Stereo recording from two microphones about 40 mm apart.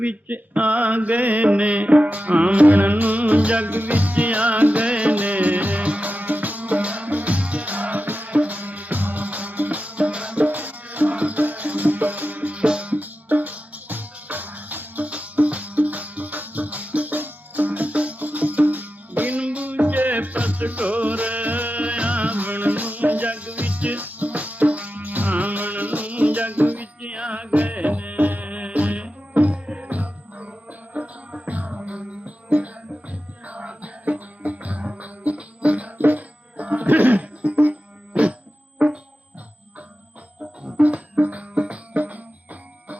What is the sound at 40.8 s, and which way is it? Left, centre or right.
Music, right.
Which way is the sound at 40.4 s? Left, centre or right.
Right.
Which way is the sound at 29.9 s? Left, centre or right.
Right.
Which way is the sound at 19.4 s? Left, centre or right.
Right.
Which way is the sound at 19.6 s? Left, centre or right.
Right.